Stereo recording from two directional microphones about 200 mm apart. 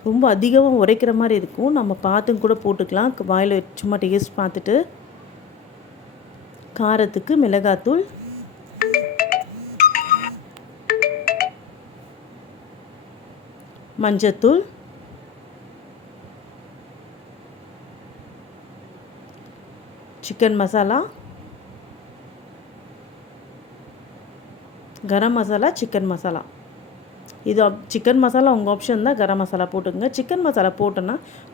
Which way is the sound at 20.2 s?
30° left (ahead or behind).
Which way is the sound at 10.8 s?
50° left (ahead or behind).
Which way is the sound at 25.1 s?
35° left (ahead or behind).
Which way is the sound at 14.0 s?
35° left (ahead or behind).